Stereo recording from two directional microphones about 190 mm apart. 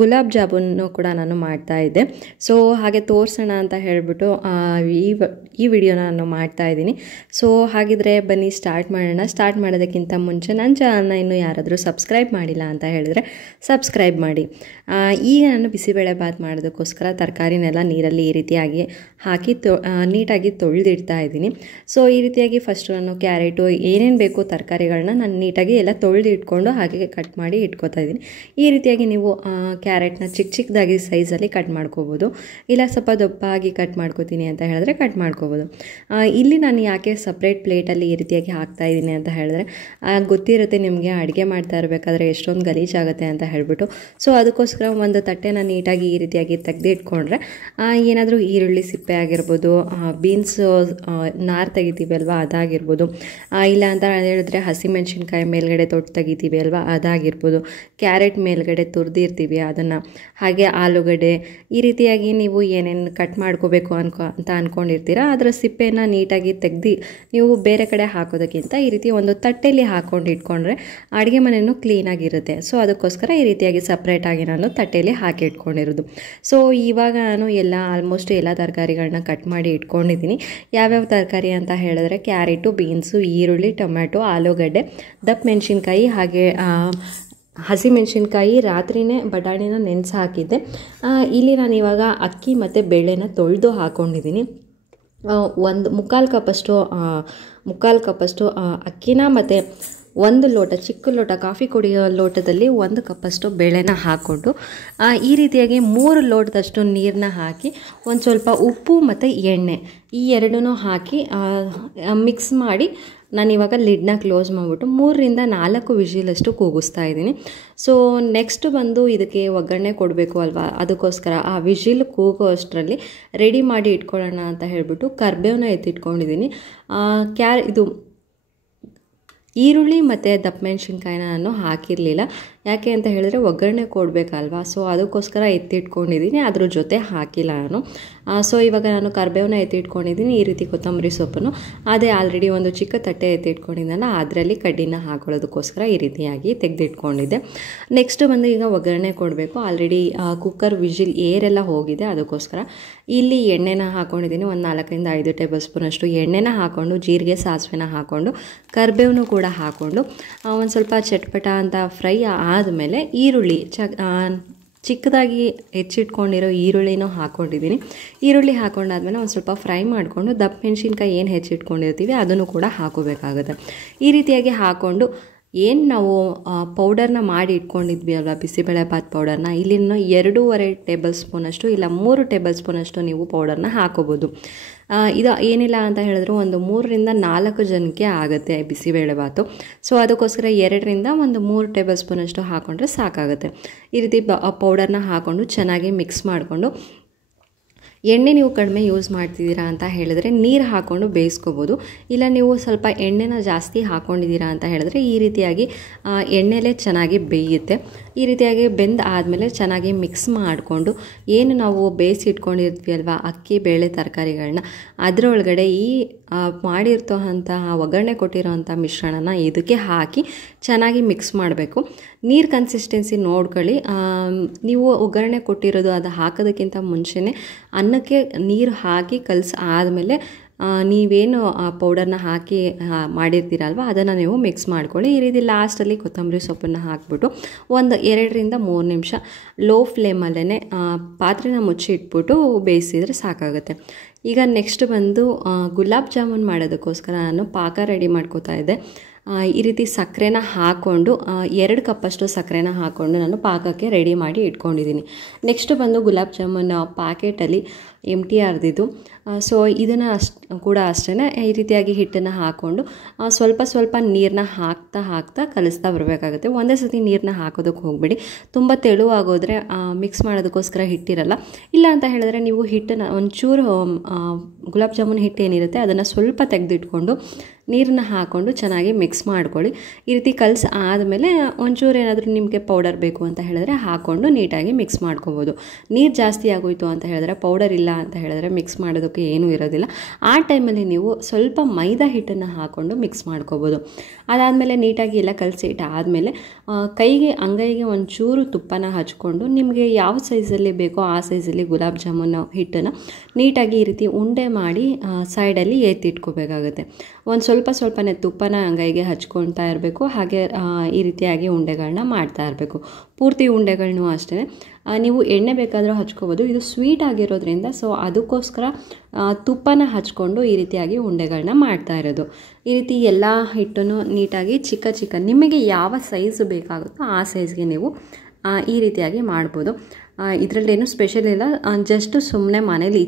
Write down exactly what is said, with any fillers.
ಗುಲಾಬ್ ಜಾಮೂನು ಕೂಡ ನಾನು ಮಾಡ್ತಾ ಇದ್ದೆ. ಸೊ ಹಾಗೆ ತೋರಿಸೋಣ ಅಂತ ಹೇಳಿಬಿಟ್ಟು ಈ ಈ ವಿಡಿಯೋನ ನಾನು ಮಾಡ್ತಾ ಇದ್ದೀನಿ. ಸೊ ಹಾಗಿದ್ರೆ ಬನ್ನಿ ಸ್ಟಾರ್ಟ್ ಮಾಡೋಣ. ಸ್ಟಾರ್ಟ್ ಮಾಡೋದಕ್ಕಿಂತ ಮುಂಚೆ ನನ್ನ ಚಾನಲ್ನ ಇನ್ನೂ ಯಾರಾದರೂ ಸಬ್ಸ್ಕ್ರೈಬ್ ಮಾಡಿಲ್ಲ ಅಂತ ಹೇಳಿದ್ರೆ ಸಬ್ಸ್ಕ್ರೈಬ್ ಮಾಡಿ. ಈಗ ನಾನು ಬಿಸಿಬೇಳೆ ಬಾತ್ ಮಾಡೋದಕ್ಕೋಸ್ಕರ ತರಕಾರಿನೆಲ್ಲ ನೀರಲ್ಲಿ ಈ ರೀತಿಯಾಗಿ ಹಾಕಿ ತೊ ನೀಟಾಗಿ ತೊಳೆದಿಡ್ತಾ ಇದ್ದೀನಿ. ಸೊ ಈ ರೀತಿಯಾಗಿ ಫಸ್ಟು ನಾನು ಕ್ಯಾರೆಟು ಏನೇನು ಬೇಕು ತರಕಾರಿಗಳನ್ನ ನಾನು ನೀಟಾಗಿ ಎಲ್ಲ ತೊಳೆದು ಇಟ್ಕೊಂಡು ಹಾಗೆ ಕಟ್ ಮಾಡಿ ಇಟ್ಕೋತಾ ಇದ್ದೀನಿ. ಈ ರೀತಿಯಾಗಿ ನೀವು ಕ್ಯಾರೆಟ್ನ ಚಿಕ್ಕ ಚಿಕ್ಕದಾಗಿ ಸೈಜಲ್ಲಿ ಕಟ್ ಮಾಡ್ಕೋಬೋದು, ಇಲ್ಲ ಸ್ವಲ್ಪ ದಪ್ಪಾಗಿ ಕಟ್ ಮಾಡ್ಕೋತೀನಿ ಅಂತ ಹೇಳಿದ್ರೆ ಕಟ್ ಮಾಡ್ಕೋಬೋದು. ಇಲ್ಲಿ ನಾನು ಯಾಕೆ ಸಪ್ರೇಟ್ ಪ್ಲೇಟಲ್ಲಿ ಈ ರೀತಿಯಾಗಿ ಹಾಕ್ತಾ ಇದ್ದೀನಿ ಅಂತ ಹೇಳಿದ್ರೆ ಗೊತ್ತಿರುತ್ತೆ ನಿಮಗೆ ಅಡುಗೆ ಮಾಡ್ತಾ ಇರಬೇಕಾದ್ರೆ ಎಷ್ಟೊಂದು ಗಲೀಜಾಗುತ್ತೆ ಅಂತ ಹೇಳ್ಬಿಟ್ಟು. ಸೊ ಅದಕ್ಕೋಸ್ಕರ ಒಂದು ತಟ್ಟೆನ ನೀಟಾಗಿ ಈ ರೀತಿಯಾಗಿ ತೆಗೆದಿಟ್ಕೊಂಡ್ರೆ ಏನಾದರೂ ಈರುಳ್ಳಿ ಸಿಪ್ಪೆ ಆಗಿರ್ಬೋದು, ಬೀನ್ಸ್ ನಾರು ತೆಗಿತೀವಿ ಅಲ್ವಾ ಅದಾಗಿರ್ಬೋದು, ಇಲ್ಲ ಅಂತ ಹೇಳಿದ್ರೆ ಹಸಿಮೆಣಸಿನ್ಕಾಯಿ ಮೇಲ್ಗಡೆ ತೊಟ್ಟು ತೆಗಿತೀವಿ ಅಲ್ವಾ ಅದಾಗಿರ್ಬೋದು, ಕ್ಯಾರೆಟ್ ಮೇಲ್ಗಡೆ ತುರಿದಿರ್ತೀವಿ ಅದನ್ನು, ಹಾಗೆ ಆಲೂಗಡ್ಡೆ, ಈ ರೀತಿಯಾಗಿ ನೀವು ಏನೇನು ಕಟ್ ಮಾಡ್ಕೋಬೇಕು ಅನ್ಕೊ ಅಂತ ಅಂದ್ಕೊಂಡಿರ್ತೀರ ಅದರ ಸಿಪ್ಪೆನ ನೀಟಾಗಿ ತೆಗ್ದು ನೀವು ಬೇರೆ ಕಡೆ ಹಾಕೋದಕ್ಕಿಂತ ಈ ರೀತಿ ಒಂದು ತಟ್ಟೆಯಲ್ಲಿ ಹಾಕ್ಕೊಂಡು ಇಟ್ಕೊಂಡ್ರೆ ಅಡುಗೆ ಮನೆಯೂ ಕ್ಲೀನಾಗಿರುತ್ತೆ. ಸೊ ಅದಕ್ಕೋಸ್ಕರ ಈ ರೀತಿಯಾಗಿ ಸಪ್ರೇಟಾಗಿ ನಾನು ತಟ್ಟೆಯಲ್ಲಿ ಹಾಕಿ ಇಟ್ಕೊಂಡಿರೋದು. ಸೊ ಇವಾಗ ನಾನು ಎಲ್ಲ ಆಲ್ಮೋಸ್ಟ್ ಎಲ್ಲ ತರಕಾರಿಗಳನ್ನ ಕಟ್ ಮಾಡಿ ಇಟ್ಕೊಂಡಿದ್ದೀನಿ. ಯಾವ್ಯಾವ ತರಕಾರಿ ಅಂತ ಹೇಳಿದ್ರೆ ಕ್ಯಾರೆಟು, ಬೀನ್ಸು, ಈರುಳ್ಳಿ, ಟೊಮ್ಯಾಟೊ, ಆಲೂಗಡ್ಡೆ, ದಪ್ಪ ಮೆಣಸಿನ್ಕಾಯಿ, ಹಾಗೆ ಹಸಿಮೆಣಸಿನ್ಕಾಯಿ ರಾತ್ರಿಯೇ ಬಟಾಣಿನ ನೆನೆಸಿ ಹಾಕಿದ್ದೆ. ಇಲ್ಲಿ ನಾನು ಇವಾಗ ಅಕ್ಕಿ ಮತ್ತು ಬೇಳೆನ ತೊಳೆದು ಹಾಕ್ಕೊಂಡಿದ್ದೀನಿ. ಒಂದು ಮುಕ್ಕಾಲು ಕಪ್ಪಷ್ಟು ಮುಕ್ಕಾಲು ಕಪ್ಪಷ್ಟು ಅಕ್ಕಿನ ಮತ್ತು ಒಂದು ಲೋಟ ಚಿಕ್ಕ ಲೋಟ ಕಾಫಿ ಕುಡಿಯೋ ಲೋಟದಲ್ಲಿ ಒಂದು ಕಪ್ಪಷ್ಟು ಬೇಳೆನ ಹಾಕ್ಕೊಂಡು ಈ ರೀತಿಯಾಗಿ ಮೂರು ಲೋಟದಷ್ಟು ನೀರನ್ನ ಹಾಕಿ ಒಂದು ಸ್ವಲ್ಪ ಉಪ್ಪು ಮತ್ತು ಎಣ್ಣೆ ಈ ಎರಡನ್ನೂ ಹಾಕಿ ಮಿಕ್ಸ್ ಮಾಡಿ ನಾನಿವಾಗ ಲಿಡ್ನ ಕ್ಲೋಸ್ ಮಾಡಿಬಿಟ್ಟು ಮೂರರಿಂದ ನಾಲ್ಕು ವಿಷಿಲಷ್ಟು ಕೂಗಿಸ್ತಾ ಇದ್ದೀನಿ. ಸೊ ನೆಕ್ಸ್ಟ್ ಬಂದು ಇದಕ್ಕೆ ಒಗ್ಗರಣೆ ಕೊಡಬೇಕು ಅಲ್ವಾ, ಅದಕ್ಕೋಸ್ಕರ ಆ ವಿಷಿಲ್ ಕೂಗೋ ಅಷ್ಟರಲ್ಲಿ ರೆಡಿ ಮಾಡಿ ಇಟ್ಕೊಳ್ಳೋಣ ಅಂತ ಹೇಳಿಬಿಟ್ಟು ಕರ್ಬೇವನ್ನ ಎತ್ತಿಟ್ಕೊಂಡಿದ್ದೀನಿ. ಕ್ಯಾ ಇದು ಈರುಳ್ಳಿ ಮತ್ತು ದಪ್ಪ ಮೆಣಸಿನ್ಕಾಯಿನ ನಾನು ಹಾಕಿರಲಿಲ್ಲ, ಯಾಕೆ ಅಂತ ಹೇಳಿದ್ರೆ ಒಗ್ಗರಣೆ ಕೊಡಬೇಕಲ್ವಾ, ಸೊ ಅದಕ್ಕೋಸ್ಕರ ಎತ್ತಿಟ್ಕೊಂಡಿದ್ದೀನಿ, ಅದ್ರ ಜೊತೆ ಹಾಕಿಲ್ಲ ನಾನು. ಸೊ ಇವಾಗ ನಾನು ಕರ್ಬೇವನ್ನ ಎತ್ತಿಟ್ಕೊಂಡಿದ್ದೀನಿ, ಈ ರೀತಿ ಕೊತ್ತಂಬರಿ ಸೊಪ್ಪನ್ನು ಅದೇ ಆಲ್ರೆಡಿ ಒಂದು ಚಿಕ್ಕ ತಟ್ಟೆ ಎತ್ತಿಟ್ಕೊಂಡಿದ್ದಲ್ಲ ಅದರಲ್ಲಿ ಕಡ್ಡಿನ ಹಾಕೊಳ್ಳೋದಕ್ಕೋಸ್ಕರ ಈ ರೀತಿಯಾಗಿ ತೆಗೆದಿಟ್ಕೊಂಡಿದ್ದೆ. ನೆಕ್ಸ್ಟ್ ಬಂದು ಈಗ ಒಗ್ಗರಣೆ ಕೊಡಬೇಕು. ಆಲ್ರೆಡಿ ಕುಕ್ಕರ್ ವಿಜಿಲ್ ಏರೆಲ್ಲ ಹೋಗಿದೆ, ಅದಕ್ಕೋಸ್ಕರ ಇಲ್ಲಿ ಎಣ್ಣೆನ ಹಾಕ್ಕೊಂಡಿದ್ದೀನಿ. ಒಂದು ನಾಲ್ಕರಿಂದ ಐದು ಟೇಬಲ್ ಸ್ಪೂನಷ್ಟು ಎಣ್ಣೆನ ಹಾಕ್ಕೊಂಡು ಜೀರಿಗೆ ಸಾಸಿವೆನ ಹಾಕ್ಕೊಂಡು ಕರ್ಬೇವನು ಕೂಡ ಹಾಕ್ಕೊಂಡು ಒಂದು ಸ್ವಲ್ಪ ಚಟ್ಪಟ ಅಂತ ಫ್ರೈ ಆದಮೇಲೆ ಈರುಳ್ಳಿ ಚ ಚಿಕ್ಕದಾಗಿ ಹೆಚ್ಚಿಟ್ಕೊಂಡಿರೋ ಈರುಳ್ಳಿನೂ ಹಾಕ್ಕೊಂಡಿದ್ದೀನಿ. ಈರುಳ್ಳಿ ಹಾಕ್ಕೊಂಡಾದ್ಮೇಲೆ ಒಂದು ಸ್ವಲ್ಪ ಫ್ರೈ ಮಾಡಿಕೊಂಡು ದಪ್ಪ ಮೆಣಸಿನ್ಕಾಯಿ ಏನು ಹೆಚ್ಚಿಟ್ಕೊಂಡಿರ್ತೀವಿ ಅದನ್ನು ಕೂಡ ಹಾಕೋಬೇಕಾಗುತ್ತೆ. ಈ ರೀತಿಯಾಗಿ ಹಾಕ್ಕೊಂಡು ಏನು ನಾವು ಪೌಡರ್ನ ಮಾಡಿ ಇಟ್ಕೊಂಡಿದ್ವಿ ಅಲ್ವಾ, ಬಿಸಿಬೇಳೆಭಾತ್ ಪೌಡರ್ನ, ಇಲ್ಲಿನ ಎರಡೂವರೆ ಟೇಬಲ್ ಸ್ಪೂನಷ್ಟು ಇಲ್ಲ ಮೂರು ಟೇಬಲ್ ಸ್ಪೂನಷ್ಟು ನೀವು ಪೌಡರ್ನ ಹಾಕೋಬೋದು. ಇದು ಏನಿಲ್ಲ ಅಂತ ಹೇಳಿದ್ರು ಒಂದು ಮೂರರಿಂದ ನಾಲ್ಕು ಜನಕ್ಕೆ ಆಗುತ್ತೆ ಬಿಸಿಬೇಳೆಭಾತು. ಸೊ ಅದಕ್ಕೋಸ್ಕರ ಎರಡರಿಂದ ಒಂದು ಮೂರು ಟೇಬಲ್ ಸ್ಪೂನಷ್ಟು ಹಾಕ್ಕೊಂಡ್ರೆ ಸಾಕಾಗುತ್ತೆ. ಈ ರೀತಿ ಬ ಪೌಡರ್ನ ಹಾಕ್ಕೊಂಡು ಚೆನ್ನಾಗಿ ಮಿಕ್ಸ್ ಮಾಡಿಕೊಂಡು, ಎಣ್ಣೆ ನೀವು ಕಡಿಮೆ ಯೂಸ್ ಮಾಡ್ತಿದ್ದೀರಾ ಅಂತ ಹೇಳಿದ್ರೆ ನೀರು ಹಾಕ್ಕೊಂಡು ಬೇಯಿಸ್ಕೋಬೋದು. ಇಲ್ಲ ನೀವು ಸ್ವಲ್ಪ ಎಣ್ಣೆನ ಜಾಸ್ತಿ ಹಾಕ್ಕೊಂಡಿದ್ದೀರಾ ಅಂತ ಹೇಳಿದ್ರೆ ಈ ರೀತಿಯಾಗಿ ಎಣ್ಣೆಲೇ ಚೆನ್ನಾಗಿ ಬೇಯುತ್ತೆ. ಈ ರೀತಿಯಾಗಿ ಬೆಂದು ಆದಮೇಲೆ ಚೆನ್ನಾಗಿ ಮಿಕ್ಸ್ ಮಾಡಿಕೊಂಡು, ಏನು ನಾವು ಬೇಯಿಸಿ ಇಟ್ಕೊಂಡಿರ್ತೀವಿ ಅಲ್ವಾ ಅಕ್ಕಿ ಬೇಳೆ ತರಕಾರಿಗಳನ್ನ, ಅದರೊಳಗಡೆ ಈ ಮಾಡಿರ್ತೋ ಅಂತಹ ಒಗ್ಗರಣೆ ಕೊಟ್ಟಿರೋವಂಥ ಮಿಶ್ರಣನ ಇದಕ್ಕೆ ಹಾಕಿ ಚೆನ್ನಾಗಿ ಮಿಕ್ಸ್ ಮಾಡಬೇಕು. ನೀರು ಕನ್ಸಿಸ್ಟೆನ್ಸಿ ನೋಡ್ಕೊಳ್ಳಿ. ನೀವು ಒಗ್ಗರಣೆ ಕೊಟ್ಟಿರೋದು ಅದು ಹಾಕೋದಕ್ಕಿಂತ ಮುಂಚೆನೇ ಅನ್ನಕ್ಕೆ ನೀರು ಹಾಕಿ ಕಲಸಿ ಆದಮೇಲೆ ನೀವೇನು ಆ ಪೌಡರ್ನ ಹಾಕಿ ಮಾಡಿರ್ತೀರಲ್ವ ಅದನ್ನು ನೀವು ಮಿಕ್ಸ್ ಮಾಡ್ಕೊಳ್ಳಿ. ಈ ರೀತಿ ಲಾಸ್ಟಲ್ಲಿ ಕೊತ್ತಂಬರಿ ಸೊಪ್ಪನ್ನು ಹಾಕ್ಬಿಟ್ಟು ಒಂದು ಎರಡರಿಂದ ಮೂರು ನಿಮಿಷ ಲೋ ಫ್ಲೇಮಲ್ಲೇ ಪಾತ್ರೆನ ಮುಚ್ಚಿ ಇಟ್ಬಿಟ್ಟು ಬೇಯಿಸಿದರೆ ಸಾಕಾಗುತ್ತೆ. ಈಗ ನೆಕ್ಸ್ಟ್ ಬಂದು ಗುಲಾಬ್ ಜಾಮೂನ್ ಮಾಡೋದಕ್ಕೋಸ್ಕರ ನಾನು ಪಾಕ ರೆಡಿ ಮಾಡ್ಕೋತಾ ಇದ್ದೆ. ಈ ರೀತಿ ಸಕ್ಕರೆನ ಹಾಕ್ಕೊಂಡು ಎರಡು ಕಪ್ಪಷ್ಟು ಸಕ್ಕರೆನ ಹಾಕ್ಕೊಂಡು ನಾನು ಪಾಕಕ್ಕೆ ರೆಡಿ ಮಾಡಿ ಇಟ್ಕೊಂಡಿದ್ದೀನಿ. ನೆಕ್ಸ್ಟ್ ಬಂದು gulab jamun ಪ್ಯಾಕೆಟಲ್ಲಿ M T ಆರ್ದಿದ್ದು. So ಇದನ್ನು ಅಷ್ಟು ಕೂಡ ಅಷ್ಟೇ ಈ ರೀತಿಯಾಗಿ ಹಿಟ್ಟನ್ನು ಹಾಕ್ಕೊಂಡು ಸ್ವಲ್ಪ ಸ್ವಲ್ಪ ನೀರನ್ನ ಹಾಕ್ತಾ ಹಾಕ್ತಾ ಕಲಿಸ್ತಾ ಬರಬೇಕಾಗುತ್ತೆ. ಒಂದೇ ಸತಿ ನೀರನ್ನ ಹಾಕೋದಕ್ಕೆ ಹೋಗಬೇಡಿ, ತುಂಬ ತೆಳುವಾಗೋದ್ರೆ ಮಿಕ್ಸ್ ಮಾಡೋದಕ್ಕೋಸ್ಕರ ಹಿಟ್ಟಿರಲ್ಲ. ಇಲ್ಲ ಅಂತ ಹೇಳಿದ್ರೆ ನೀವು ಹಿಟ್ಟನ್ನು ಒಂಚೂರು ಗುಲಾಬ್ ಜಾಮೂನ್ ಹಿಟ್ಟು ಏನಿರುತ್ತೆ ಅದನ್ನು ಸ್ವಲ್ಪ ತೆಗೆದಿಟ್ಕೊಂಡು ನೀರನ್ನ ಹಾಕ್ಕೊಂಡು ಚೆನ್ನಾಗಿ ಮಿಕ್ಸ್ ಮಾಡ್ಕೊಳ್ಳಿ. ಈ ರೀತಿ ಕಲಸಿ ಆದಮೇಲೆ ಒಂಚೂರು ಏನಾದರೂ ನಿಮಗೆ ಪೌಡರ್ ಬೇಕು ಅಂತ ಹೇಳಿದ್ರೆ ಹಾಕ್ಕೊಂಡು ನೀಟಾಗಿ ಮಿಕ್ಸ್ ಮಾಡ್ಕೋಬೋದು. ನೀರು ಜಾಸ್ತಿ ಆಗೋಯ್ತು ಅಂತ ಹೇಳಿದ್ರೆ, ಪೌಡರ್ ಇಲ್ಲ ಅಂತ ಹೇಳಿದ್ರೆ ಮಿಕ್ಸ್ ಮಾಡೋದಕ್ಕೆ ಏನೂ ಇರೋದಿಲ್ಲ. ಆ ಟೈಮಲ್ಲಿ ನೀವು ಸ್ವಲ್ಪ ಮೈದಾ ಹಿಟ್ಟನ್ನು ಹಾಕ್ಕೊಂಡು ಮಿಕ್ಸ್ ಮಾಡ್ಕೋಬೋದು. ಅದಾದಮೇಲೆ ನೀಟಾಗಿ ಎಲ್ಲ ಕಲಸಿ ಇಟ್ಟಾದಮೇಲೆ ಕೈಗೆ ಅಂಗೈಗೆ ಒಂಚೂರು ತುಪ್ಪನ ಹಚ್ಕೊಂಡು ನಿಮಗೆ ಯಾವ ಸೈಜಲ್ಲಿ ಬೇಕೋ ಆ ಸೈಜಲ್ಲಿ ಗುಲಾಬ್ ಜಾಮೂನ್ ಹಿಟ್ಟನ್ನು ನೀಟಾಗಿ ಈ ರೀತಿ ಉಂಡೆ ಮಾಡಿ ಸೈಡಲ್ಲಿ ಎತ್ತಿಟ್ಕೋಬೇಕಾಗುತ್ತೆ. ಒಂದು ಸ್ವಲ್ಪ ಸ್ವಲ್ಪನೇ ತುಪ್ಪನ ಅಂಗೈಗೆ ಹಚ್ಕೊಳ್ತಾ ಇರಬೇಕು. ಹಾಗೆ ಈ ರೀತಿಯಾಗಿ ಉಂಡೆಗಳನ್ನ ಮಾಡ್ತಾ ಇರಬೇಕು. ಪೂರ್ತಿ ಉಂಡೆಗಳನ್ನೂ ಅಷ್ಟೇ ನೀವು ಎಣ್ಣೆ ಬೇಕಾದರೂ ಹಚ್ಕೋಬೋದು. ಇದು ಸ್ವೀಟ್ ಆಗಿರೋದ್ರಿಂದ ಸೊ ಅದಕ್ಕೋಸ್ಕರ ತುಪ್ಪನ ಹಚ್ಕೊಂಡು ಈ ರೀತಿಯಾಗಿ ಉಂಡೆಗಳನ್ನ ಮಾಡ್ತಾ ಇರೋದು. ಈ ರೀತಿ ಎಲ್ಲ ಹಿಟ್ಟನ್ನು ನೀಟಾಗಿ ಚಿಕ್ಕ ಚಿಕ್ಕ ನಿಮಗೆ ಯಾವ ಸೈಜ್ ಬೇಕಾಗುತ್ತೋ ಆ ಸೈಜ್ಗೆ ನೀವು ಈ ರೀತಿಯಾಗಿ ಮಾಡ್ಬೋದು. ಇದರಲ್ಲೇನು ಸ್ಪೆಷಲ್ ಇಲ್ಲ, ಜಸ್ಟ್ ಸುಮ್ಮನೆ ಮನೇಲಿ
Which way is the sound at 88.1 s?
30° right (ahead or behind).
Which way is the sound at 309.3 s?
35° right (ahead or behind).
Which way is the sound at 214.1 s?
40° right (ahead or behind).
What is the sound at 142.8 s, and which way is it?
Speech, 35° right (ahead or behind).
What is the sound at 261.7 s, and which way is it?
Speech, 40° right (ahead or behind).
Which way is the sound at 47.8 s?
45° right (ahead or behind).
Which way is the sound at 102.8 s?
55° right (ahead or behind).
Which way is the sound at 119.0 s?
35° right (ahead or behind).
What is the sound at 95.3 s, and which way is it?
A woman's voice, 30° right (ahead or behind).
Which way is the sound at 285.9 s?
35° right (ahead or behind).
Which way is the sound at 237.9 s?
40° right (ahead or behind).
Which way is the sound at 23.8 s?
45° right (ahead or behind).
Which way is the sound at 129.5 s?
35° right (ahead or behind).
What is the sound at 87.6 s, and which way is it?
A woman's voice, 15° right (ahead or behind).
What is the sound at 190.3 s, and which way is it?
A woman's voice, 40° right (ahead or behind).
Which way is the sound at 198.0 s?
40° right (ahead or behind).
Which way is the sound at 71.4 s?
40° right (ahead or behind).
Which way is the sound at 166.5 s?
40° right (ahead or behind).